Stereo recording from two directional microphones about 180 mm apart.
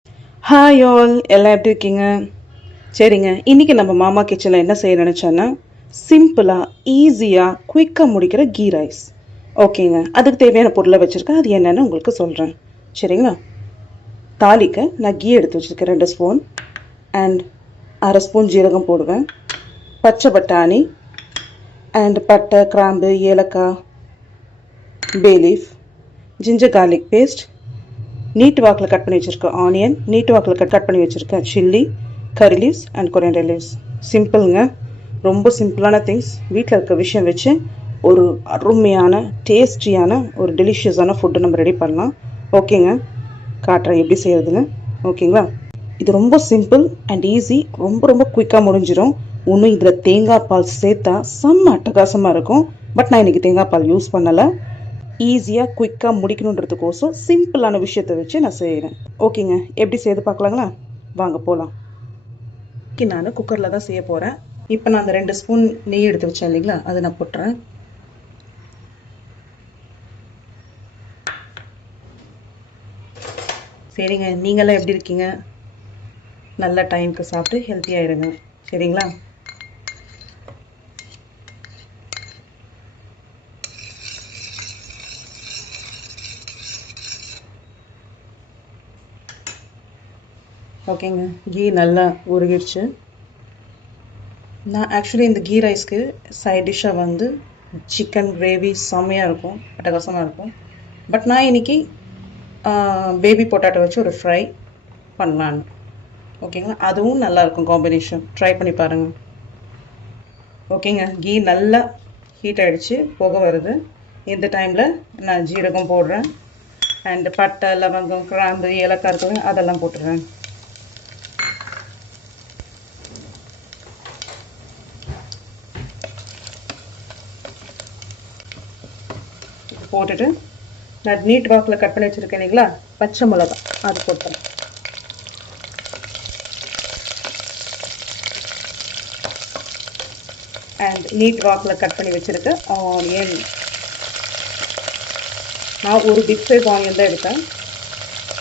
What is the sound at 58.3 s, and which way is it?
A woman's voice, centre (ahead or behind).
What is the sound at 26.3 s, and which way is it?
Speech, centre (ahead or behind).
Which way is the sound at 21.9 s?
10° left (ahead or behind).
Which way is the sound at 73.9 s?
60° left (ahead or behind).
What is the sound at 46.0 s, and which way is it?
Speech, 15° left (ahead or behind).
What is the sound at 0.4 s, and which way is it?
A woman's voice, centre (ahead or behind).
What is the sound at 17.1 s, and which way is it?
Speech, 10° left (ahead or behind).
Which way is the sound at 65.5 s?
40° left (ahead or behind).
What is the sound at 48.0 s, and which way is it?
Speech, 5° left (ahead or behind).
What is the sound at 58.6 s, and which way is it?
Speech, 15° left (ahead or behind).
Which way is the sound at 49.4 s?
5° left (ahead or behind).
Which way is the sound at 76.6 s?
55° left (ahead or behind).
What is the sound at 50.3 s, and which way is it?
Speech, 15° left (ahead or behind).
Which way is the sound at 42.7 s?
Centre (ahead or behind).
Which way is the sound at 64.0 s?
55° left (ahead or behind).